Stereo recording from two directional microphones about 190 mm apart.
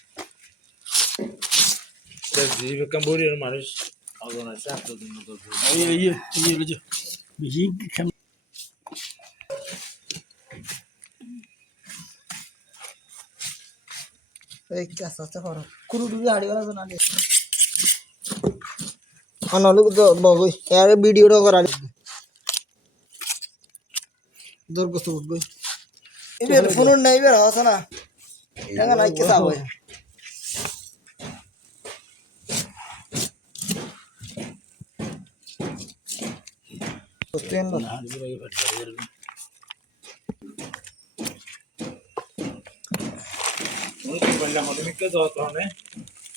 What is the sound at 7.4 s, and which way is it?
Speech, 70° left (ahead or behind).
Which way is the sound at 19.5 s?
10° left (ahead or behind).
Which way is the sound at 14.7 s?
Centre (ahead or behind).